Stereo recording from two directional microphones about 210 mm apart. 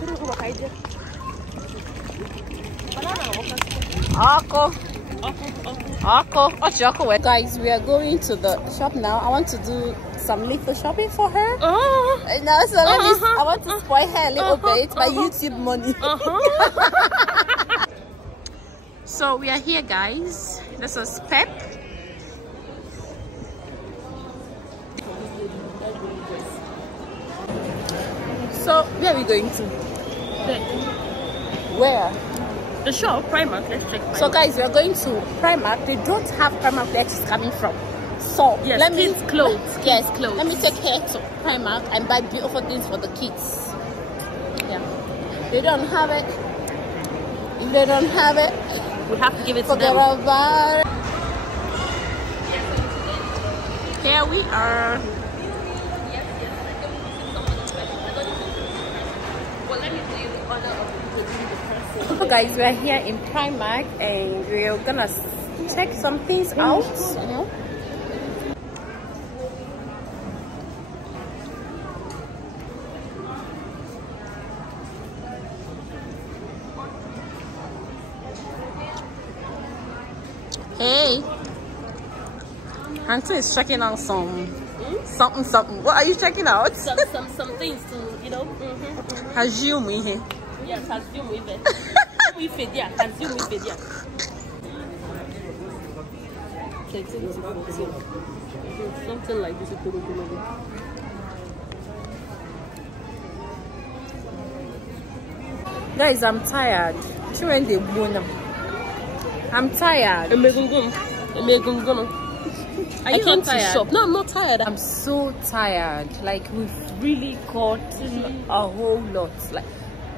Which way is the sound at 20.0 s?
15° right (ahead or behind).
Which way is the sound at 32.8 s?
5° right (ahead or behind).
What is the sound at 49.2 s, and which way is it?
Speech, 5° right (ahead or behind).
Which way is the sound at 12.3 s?
15° left (ahead or behind).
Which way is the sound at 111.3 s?
20° left (ahead or behind).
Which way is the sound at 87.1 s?
Centre (ahead or behind).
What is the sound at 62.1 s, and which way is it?
A woman's voice, 10° left (ahead or behind).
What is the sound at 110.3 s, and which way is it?
Speech, 60° left (ahead or behind).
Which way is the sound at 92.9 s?
15° right (ahead or behind).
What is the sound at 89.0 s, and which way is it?
A woman's voice, 15° right (ahead or behind).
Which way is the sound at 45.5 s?
20° left (ahead or behind).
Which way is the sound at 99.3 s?
Centre (ahead or behind).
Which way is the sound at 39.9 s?
20° left (ahead or behind).